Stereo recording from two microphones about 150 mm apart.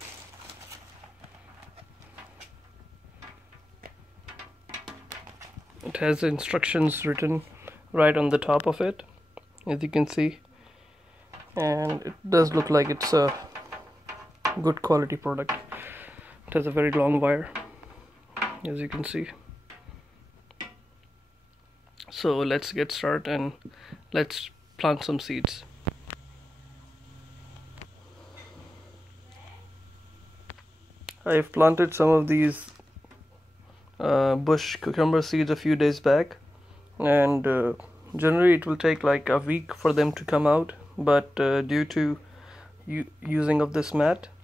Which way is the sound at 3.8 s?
80° right.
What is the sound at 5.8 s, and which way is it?
Speech, 5° right (ahead or behind).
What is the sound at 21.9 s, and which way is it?
Biting, centre (ahead or behind).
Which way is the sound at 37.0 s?
15° right (ahead or behind).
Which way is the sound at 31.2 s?
15° right (ahead or behind).